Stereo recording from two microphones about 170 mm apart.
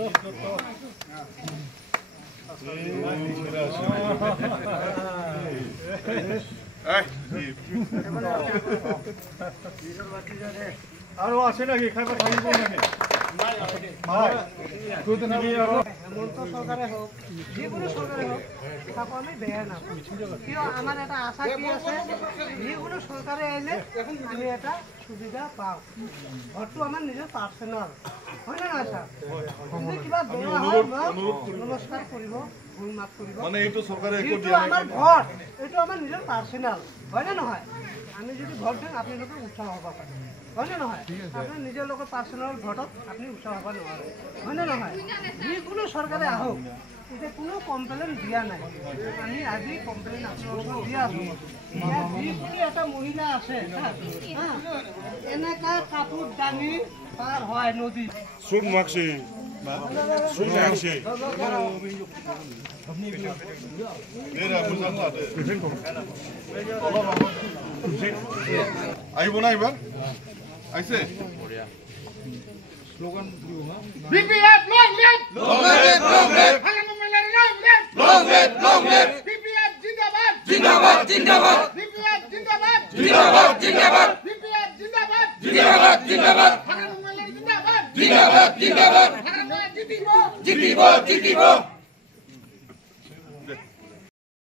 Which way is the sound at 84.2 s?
55° left (ahead or behind).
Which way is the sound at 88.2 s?
25° right (ahead or behind).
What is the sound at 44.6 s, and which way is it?
A child's voice, 60° left (ahead or behind).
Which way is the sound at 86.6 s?
60° left (ahead or behind).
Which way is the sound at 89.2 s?
65° left (ahead or behind).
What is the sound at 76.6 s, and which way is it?
Child singing, 55° left (ahead or behind).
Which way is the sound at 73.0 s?
50° left (ahead or behind).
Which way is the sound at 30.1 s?
25° left (ahead or behind).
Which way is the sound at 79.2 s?
60° left (ahead or behind).